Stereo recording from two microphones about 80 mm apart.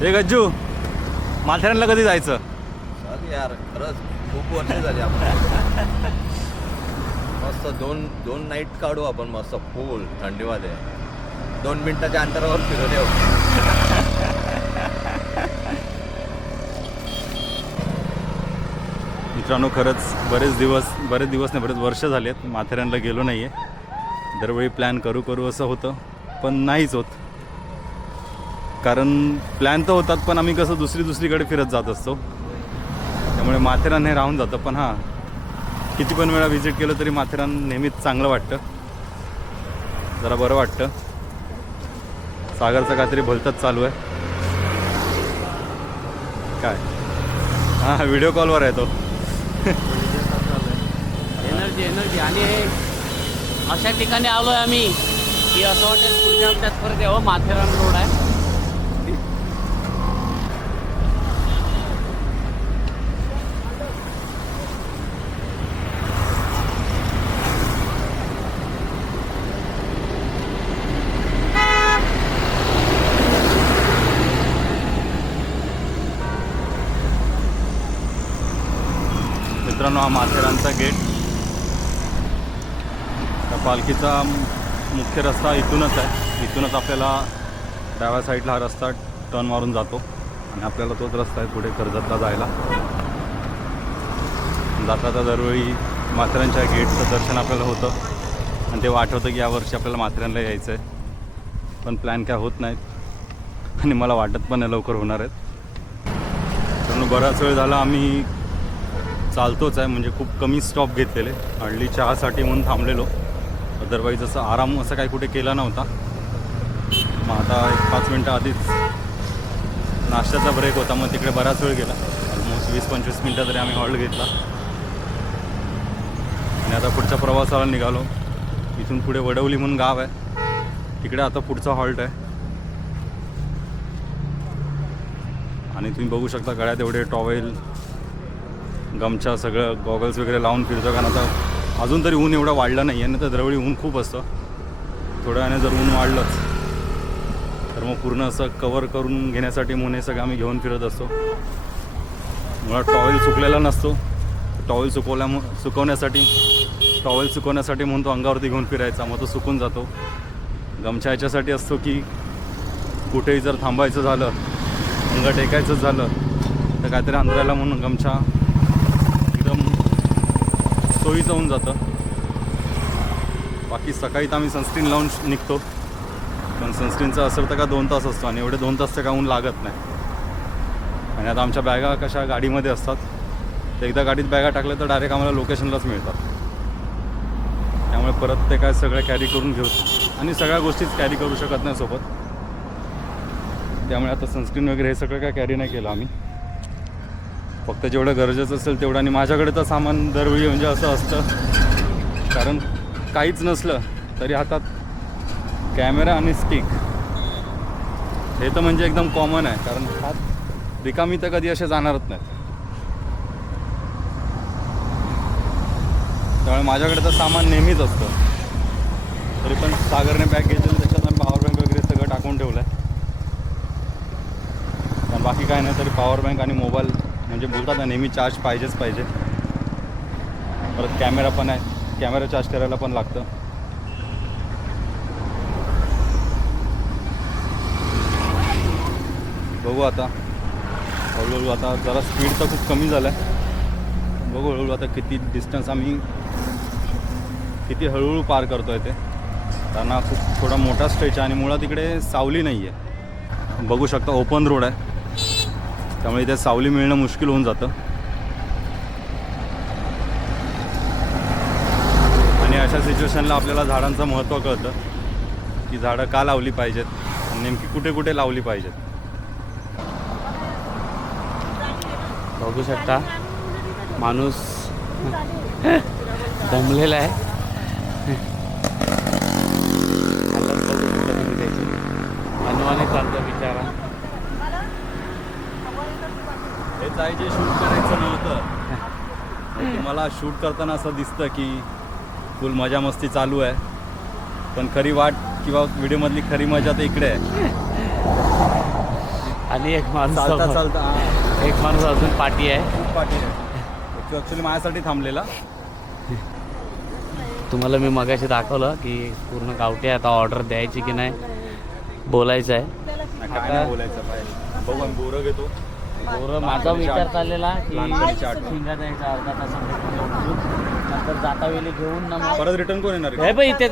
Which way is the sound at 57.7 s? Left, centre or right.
Right.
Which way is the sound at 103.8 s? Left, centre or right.
Centre.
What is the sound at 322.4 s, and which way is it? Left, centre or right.
A man's voice, centre.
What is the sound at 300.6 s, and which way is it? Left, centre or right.
Vehicle, left.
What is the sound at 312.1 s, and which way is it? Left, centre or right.
Speech, centre.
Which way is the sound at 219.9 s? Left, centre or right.
Centre.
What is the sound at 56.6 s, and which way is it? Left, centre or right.
Speech, centre.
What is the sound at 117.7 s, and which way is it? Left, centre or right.
Speech, right.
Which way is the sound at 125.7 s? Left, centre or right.
Centre.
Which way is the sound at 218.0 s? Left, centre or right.
Right.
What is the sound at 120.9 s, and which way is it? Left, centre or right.
Speech, centre.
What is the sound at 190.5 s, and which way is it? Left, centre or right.
Speech, centre.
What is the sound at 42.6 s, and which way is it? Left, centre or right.
Speech, centre.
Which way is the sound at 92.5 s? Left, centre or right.
Left.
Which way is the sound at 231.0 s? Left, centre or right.
Centre.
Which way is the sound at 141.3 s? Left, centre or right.
Centre.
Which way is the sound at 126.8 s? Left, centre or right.
Right.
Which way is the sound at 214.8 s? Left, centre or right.
Right.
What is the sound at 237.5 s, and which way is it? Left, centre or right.
Vehicle, right.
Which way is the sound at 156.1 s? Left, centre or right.
Right.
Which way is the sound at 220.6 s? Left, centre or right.
Right.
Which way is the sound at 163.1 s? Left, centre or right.
Centre.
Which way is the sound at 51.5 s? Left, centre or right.
Centre.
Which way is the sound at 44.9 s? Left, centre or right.
Right.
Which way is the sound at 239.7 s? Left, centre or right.
Centre.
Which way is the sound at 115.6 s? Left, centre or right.
Centre.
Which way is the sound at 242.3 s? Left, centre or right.
Right.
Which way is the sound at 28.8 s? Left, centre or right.
Centre.